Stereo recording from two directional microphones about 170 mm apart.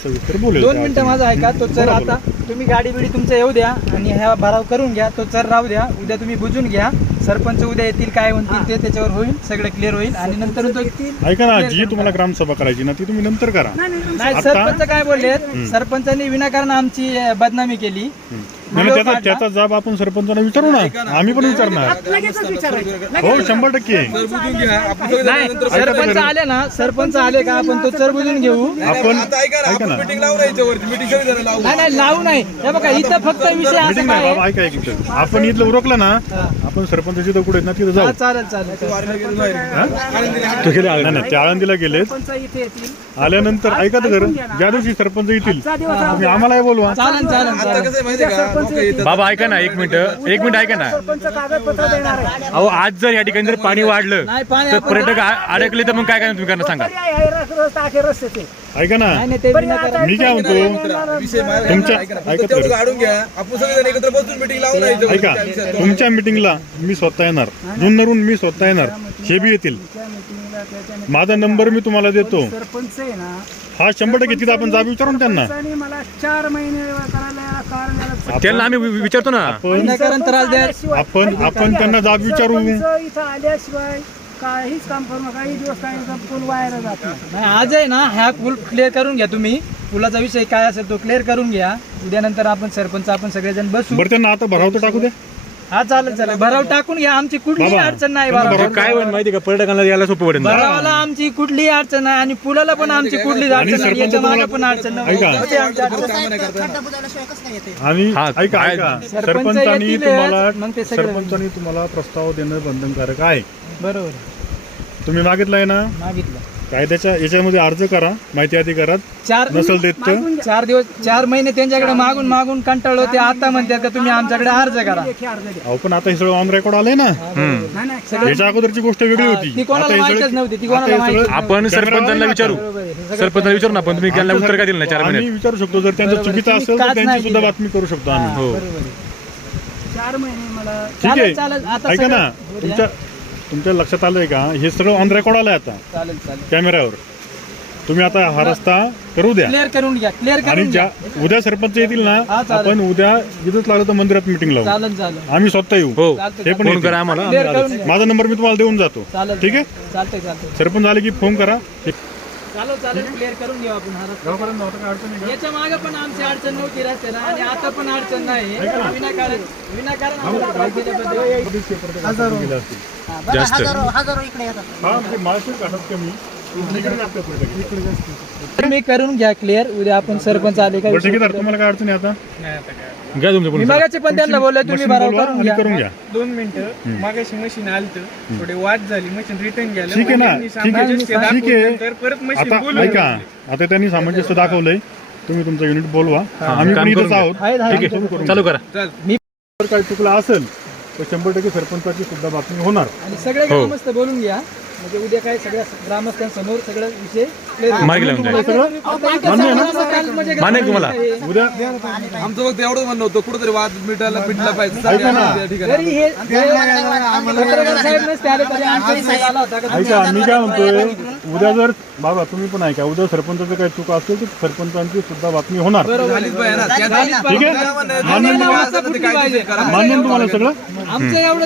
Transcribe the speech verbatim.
दोन मिनिटं माझं ऐका. तो चर आता तुम्ही गाडी बिडी तुमचं येऊ द्या आणि ह्या भराव करून घ्या. तो चर राहू द्या, उद्या तुम्ही बुजून घ्या. सरपंच उद्या येतील, काय म्हणतील ते त्याच्यावर होईल, सगळं क्लिअर होईल. आणि नंतर तो ऐका ना, जी तुम्हाला ग्रामसभा करायची ना ती तुम्ही नंतर करा. नाही, सरपंच काय बोलले, सरपंचांनी विनाकारण आमची बदनामी केली. त्याचा त्याचा जाब आपण सरपंचांना विचारू ना, आम्ही पण विचारणार. हो, शंभर टक्के. सरपंच आले ना, सरपंच आले का आपण तो चर बुजून घेऊ. आपण नाही लावू नाही. हे बघा इथं फक्त विषय ऐका एक आपण इथलं उरकलं ना, आपण सरपंच जिथं कुठे ना तिथं जाऊ. चालेल चालेल. ते आळंदीला गेलेत, आल्यानंतर ऐका तर खरं, ज्या दिवशी सरपंच येतील आम्हालाही बोलवा. चालेल चालेल. बाबा ऐका ना, एक मिनिट एक मिनिट ऐका ना. अहो आज जर या ठिकाणी जर पाणी वाढलं तर पर्यटक अडकले तर मग काय काय तुम्ही करणार सांगा. ऐका ना, मी काय म्हणतो तुमच्या ऐका तुमच्या मिटिंगला मी स्वतः येणार, जुन्नरून मी स्वतः येणार, हे बी येतील. माझा नंबर मी तुम्हाला देतो. हा शंभर टक्के तिथं आपण जाब विचारून त्यांना. त्यांना आम्ही विचारतो ना, आपण आपण त्यांना जाब विचारू. काहीच काम करू नका, काही दिवस काही पूल वायाला जात नाही. आज आहे ना, हा पूल क्लिअर करून घ्या तुम्ही. पुलाचा विषय काय असेल तो क्लिअर करून घ्या. उद्या नंतर आपण सरपंच आपण सगळेजण बसू. बरं त्यांना आता भराव तर टाकू द्या. हा चालेल चालेल, भराव टाकून घ्या. आमची कुठलीही अडचण नाही. काय होईल माहिती का, पर्यटकांना यायला सोपं पडेल. भरावाला आमची कुठलीही अडचण नाही आणि पुलाला पण आमची कुठलीच अडचण नाही. याच्या मागे पण अडचण नाही. आणि ऐका ऐका सरपंचांनी तुम्हाला सरपंचांनी तुम्हाला प्रस्ताव देणं बंधनकारक आहे. बरोबर, तुम्ही मागितलाय ना. मागितलं. कायद्याच्या याच्यामध्ये अर्ज करा, माहिती अधिकारात. चार नसल देत चार दिवस चार महिने त्यांच्याकडे मागून मागून कंटाळलो. ते आता म्हणतात का तुम्ही आमच्याकडे अर्ज करा. अहो पण आता हे सगळं ऑन रेकॉर्ड आलंय ना. याच्या अगोदरची गोष्ट वेगळी होती, ती कोणाला माहितीच नव्हती. ती कोणाला माहिती. आपण सरपंचांना विचारू, सरपंचांना विचारू ना आपण. तुम्ही त्यांना उत्तर काय दिलं ना चार महिने विचारू शकतो. जर त्यांचं चुकीचं असेल तर त्यांची सुद्धा बातमी करू शकतो आम्ही. हो चार महिने मला ठीक आहे. ऐका ना, तुमच्या तुमच्या लक्षात आलंय का, हे सगळं ऑन रेकॉर्ड आलंय आता कॅमेऱ्यावर. तुम्ही आता हा रस्ता करू द्या, क्लिअर करून घ्या. क्लिअर आणि ज्या उद्या सरपंच येतील ना, आपण उद्या इथंच लागलं तर मंदिरात मिटिंग लावू. आम्ही स्वतः येऊ. हो हे पण करा आम्हाला. माझा नंबर मी तुम्हाला देऊन जातो. ठीक आहे, चालतंय चालतंय. सरपंच आले की फोन करा. चालू चालेल, क्लिअर करून घेऊ आपण. याच्या मागे पण आमची अडचण नव्हती रस्त्याला आणि आता पण अडचण नाही. विनाकारण विनाकारण मी करून घ्या क्लिअर. उद्या आपण सरपंच आले का तुम्हाला काय अडचण आहे आता घ्या तुमच्या मागाचे पण त्यांना बोलले तुम्ही बरोबर करून घ्या. दोन मिनिटं मागाशी मशीन आली तर थोडी वाद झाली, मशीन रिटर्न घ्यायला. ठीक आहे ना, ठीक आहे. तर परत मशीन बोलू का. आता त्यांनी सामंजस्य दाखवलंय. तुम्ही तुमचं युनिट बोलवा, आम्ही पण इथंच आहोत. ठीक आहे, चालू करा. मी काय चुकला असेल तर शंभर टक्के सरपंचाची सुद्धा बातमी होणार. आणि सगळे ग्रामस्थ बोलून घ्या, म्हणजे उद्या काय सगळ्या ग्रामस्थांसमोर सगळं विषय मागे मान्य तुम्हाला. उद्या आमचं फक्त एवढं म्हणणं होतं, कुठेतरी वाद मिटायला मिटला पाहिजे. ऐका मी काय म्हणतोय, उद्या जर बाबा तुम्ही पण ऐका, उद्या सरपंचाचं काही चूक असेल तर सरपंचांची सुद्धा बातमी होणार. ठीक आहे, मान्य तुम्हाला सगळं. आमचं एवढं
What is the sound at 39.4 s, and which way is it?
A man's voice, 60° left (ahead or behind).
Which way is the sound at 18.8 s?
70° left (ahead or behind).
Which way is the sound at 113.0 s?
65° left (ahead or behind).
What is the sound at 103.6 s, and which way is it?
Speech, 60° left (ahead or behind).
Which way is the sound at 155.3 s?
70° left (ahead or behind).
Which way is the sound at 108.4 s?
70° left (ahead or behind).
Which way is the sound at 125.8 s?
65° left (ahead or behind).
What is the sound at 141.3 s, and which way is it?
Speech, 15° right (ahead or behind).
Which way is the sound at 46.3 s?
75° left (ahead or behind).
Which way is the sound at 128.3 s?
75° left (ahead or behind).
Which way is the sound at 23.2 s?
70° left (ahead or behind).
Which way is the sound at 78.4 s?
5° left (ahead or behind).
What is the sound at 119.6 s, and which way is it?
Speech, 70° left (ahead or behind).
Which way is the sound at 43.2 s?
65° left (ahead or behind).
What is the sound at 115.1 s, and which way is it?
Speech, 70° left (ahead or behind).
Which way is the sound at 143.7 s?
65° left (ahead or behind).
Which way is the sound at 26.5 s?
30° right (ahead or behind).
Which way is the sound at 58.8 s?
60° left (ahead or behind).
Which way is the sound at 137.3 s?
70° left (ahead or behind).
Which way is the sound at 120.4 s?
20° right (ahead or behind).